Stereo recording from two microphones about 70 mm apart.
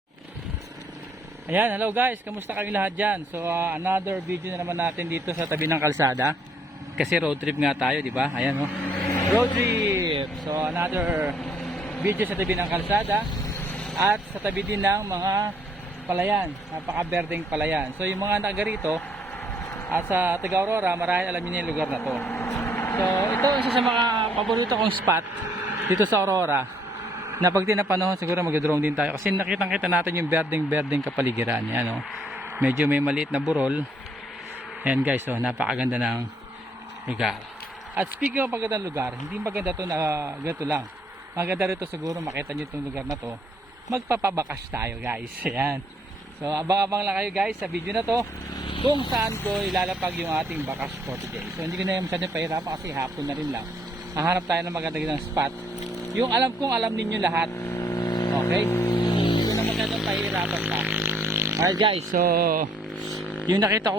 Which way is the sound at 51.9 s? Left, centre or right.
Right.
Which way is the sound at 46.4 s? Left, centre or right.
Right.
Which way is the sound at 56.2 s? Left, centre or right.
Right.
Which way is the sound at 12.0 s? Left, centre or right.
Right.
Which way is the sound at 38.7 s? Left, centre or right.
Right.